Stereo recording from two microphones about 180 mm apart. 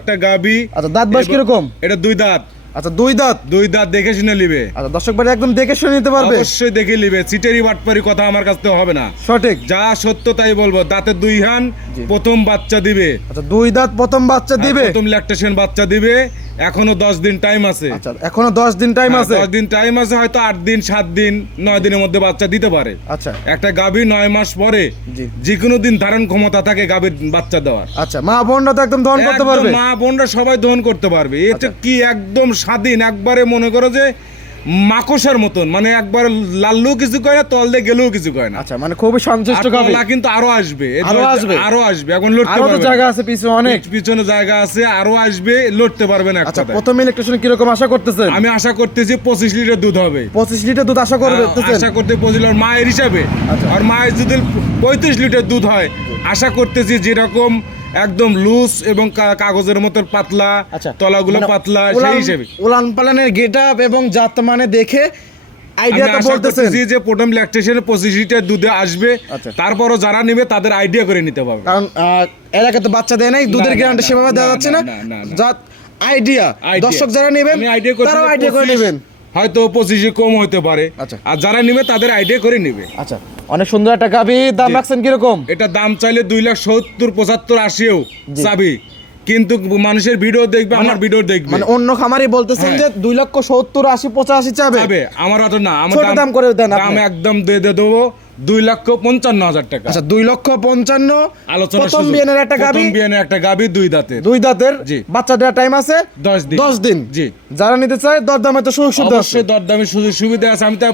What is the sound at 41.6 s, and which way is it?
A man's voice, 70° left (ahead or behind).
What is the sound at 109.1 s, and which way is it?
Speech, 55° left (ahead or behind).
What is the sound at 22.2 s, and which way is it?
A man's voice, 65° left (ahead or behind).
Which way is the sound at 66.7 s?
65° left (ahead or behind).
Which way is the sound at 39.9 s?
70° left (ahead or behind).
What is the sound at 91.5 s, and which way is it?
Speech, 20° left (ahead or behind).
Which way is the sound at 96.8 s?
60° left (ahead or behind).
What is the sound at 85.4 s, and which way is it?
Speech, 70° left (ahead or behind).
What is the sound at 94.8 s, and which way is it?
Speech, 65° left (ahead or behind).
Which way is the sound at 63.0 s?
60° left (ahead or behind).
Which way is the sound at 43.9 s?
65° left (ahead or behind).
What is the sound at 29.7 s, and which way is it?
A man's voice, 65° left (ahead or behind).